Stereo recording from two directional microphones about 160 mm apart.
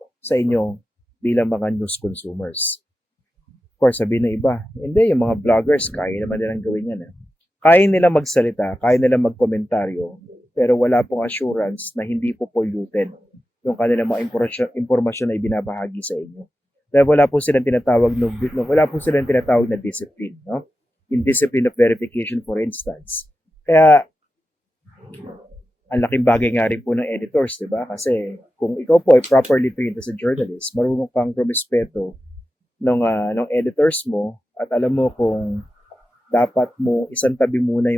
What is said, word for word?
sa inyo bilang mga news consumers. Of course, sabihin ng iba, hindi, yung mga vloggers, kaya naman nilang gawin yan. Eh. Kaya nilang magsalita, kaya nilang magkomentaryo, pero wala pong assurance na hindi po polluted yung kanilang mga impormasyon, impormasyon na ibinabahagi sa inyo. Dahil wala po silang tinatawag no, wala po silang tinatawag na discipline, no? In discipline of verification, for instance. Kaya ang laking bagay nga rin po ng editors, di ba? Kasi kung ikaw po ay properly trained as a journalist, marunong kang rumispeto ng uh, ng editors mo at alam mo kung dapat mo isang tabi muna yung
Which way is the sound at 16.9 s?
10° left (ahead or behind).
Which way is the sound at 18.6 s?
15° left (ahead or behind).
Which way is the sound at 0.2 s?
15° left (ahead or behind).